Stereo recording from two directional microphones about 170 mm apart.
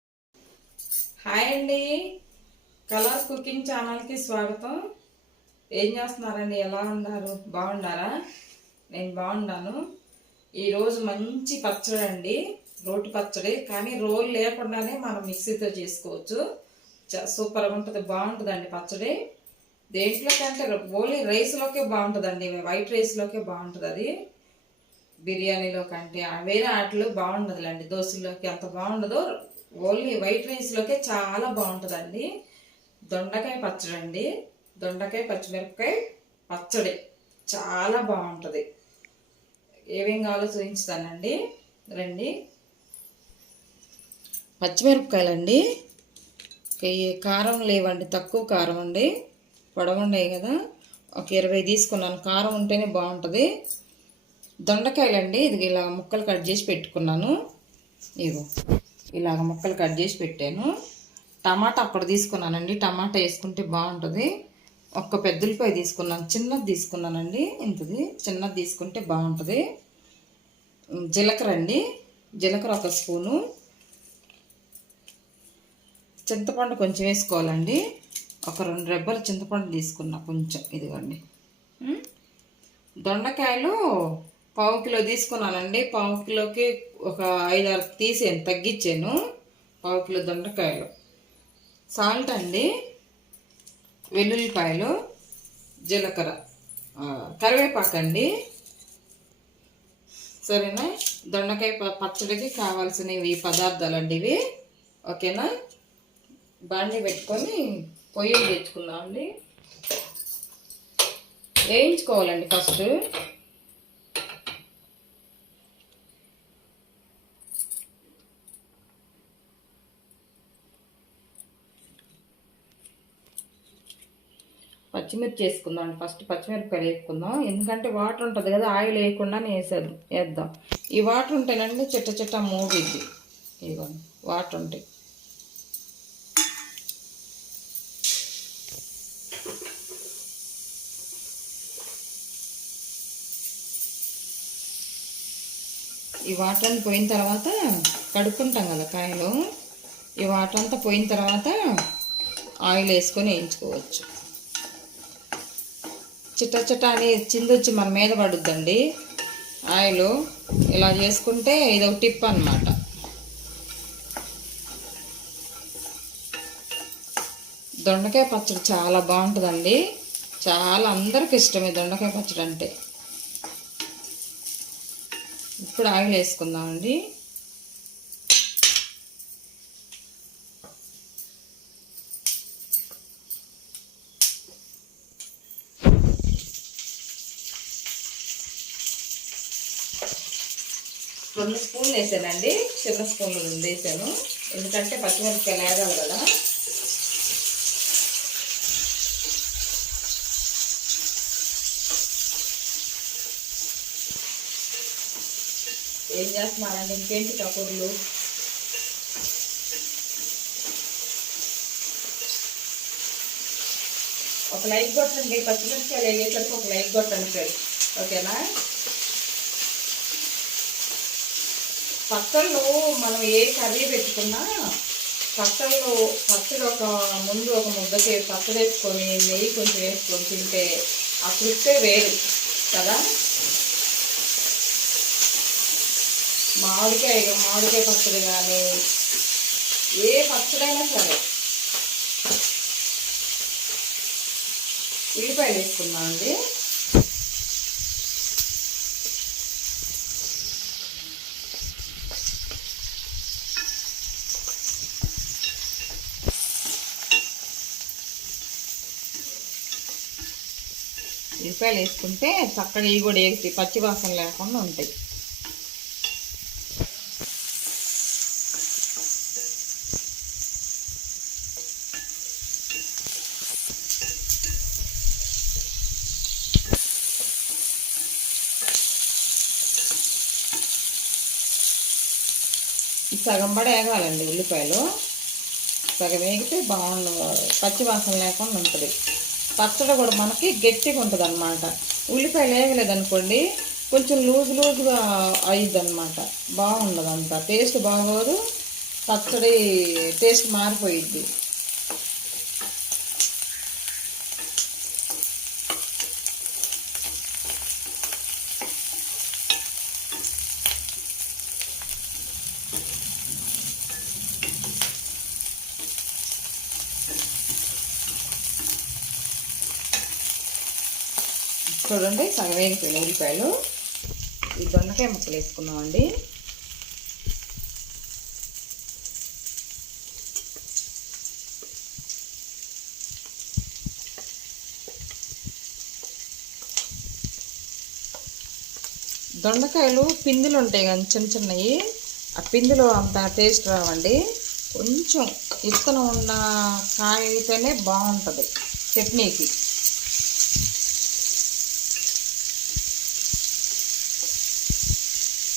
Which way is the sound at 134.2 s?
35° right (ahead or behind).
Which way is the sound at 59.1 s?
15° right (ahead or behind).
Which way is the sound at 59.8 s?
30° right (ahead or behind).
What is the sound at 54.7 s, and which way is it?
A woman's voice, 40° right (ahead or behind).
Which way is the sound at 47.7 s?
50° right (ahead or behind).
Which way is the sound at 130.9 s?
35° right (ahead or behind).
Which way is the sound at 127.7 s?
15° right (ahead or behind).